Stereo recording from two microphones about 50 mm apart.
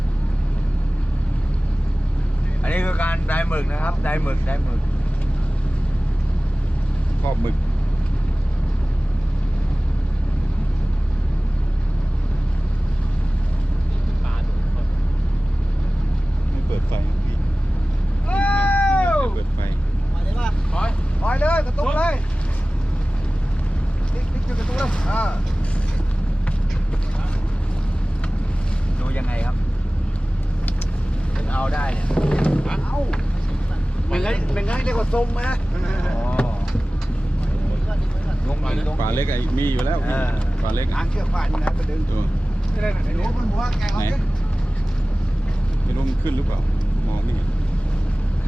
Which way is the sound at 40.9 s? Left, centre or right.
Centre.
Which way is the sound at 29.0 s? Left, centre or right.
Left.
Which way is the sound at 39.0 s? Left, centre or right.
Left.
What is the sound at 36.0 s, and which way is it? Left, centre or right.
Boat, left.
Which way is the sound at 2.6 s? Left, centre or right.
Left.